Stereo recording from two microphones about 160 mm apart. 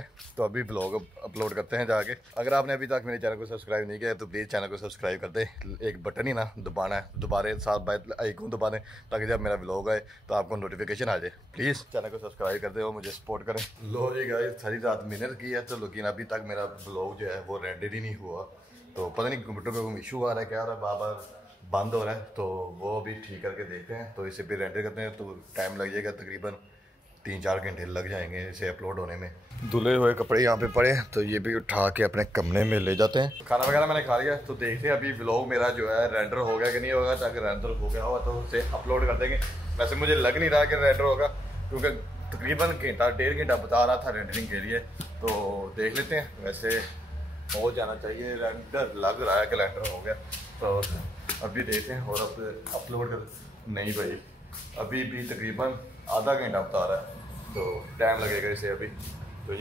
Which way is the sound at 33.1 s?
30° right (ahead or behind).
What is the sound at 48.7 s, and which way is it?
A man's voice, 10° right (ahead or behind).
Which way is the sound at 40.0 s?
10° right (ahead or behind).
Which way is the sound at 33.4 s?
10° right (ahead or behind).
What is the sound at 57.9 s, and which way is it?
A man's voice, 15° right (ahead or behind).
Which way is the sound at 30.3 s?
20° right (ahead or behind).